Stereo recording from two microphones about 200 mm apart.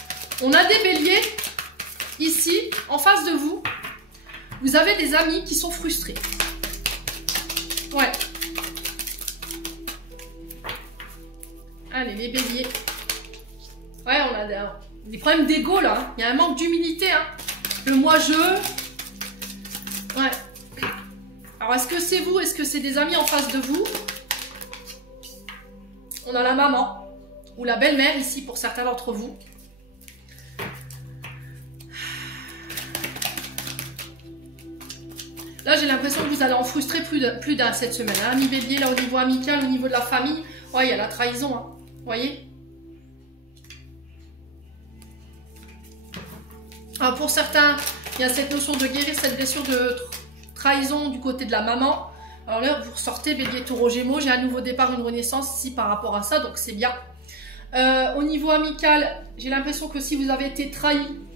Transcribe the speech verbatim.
On a des béliers ici, en face de vous. Vous avez des amis qui sont frustrés. Ouais. Allez, les béliers. Ouais, on a des, des problèmes d'ego là. Hein. Il y a un manque d'humilité. Hein. Le moi-je. Ouais. Alors, est-ce que c'est vous? Est-ce que c'est des amis en face de vous? On a la maman ou la belle-mère ici pour certains d'entre vous. Là, j'ai l'impression que vous allez en frustrer plus d'un cette semaine. Hein. Ami bélier, là, au niveau amical, au niveau de la famille. Ouais, il y a la trahison. Hein. Vous voyez? Alors, pour certains, il y a cette notion de guérir cette blessure de trahison du côté de la maman. Alors là, vous ressortez bélier, taureau, gémeaux. J'ai un nouveau départ, une renaissance ici par rapport à ça. Donc, c'est bien. Euh, au niveau amical, j'ai l'impression que si vous avez été trahi,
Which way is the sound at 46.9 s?
50° right (ahead or behind).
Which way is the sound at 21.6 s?
50° right (ahead or behind).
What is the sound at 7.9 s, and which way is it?
Speech, 50° right (ahead or behind).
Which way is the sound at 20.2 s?
55° right (ahead or behind).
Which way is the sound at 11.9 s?
55° right (ahead or behind).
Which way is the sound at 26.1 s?
55° right (ahead or behind).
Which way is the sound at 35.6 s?
50° right (ahead or behind).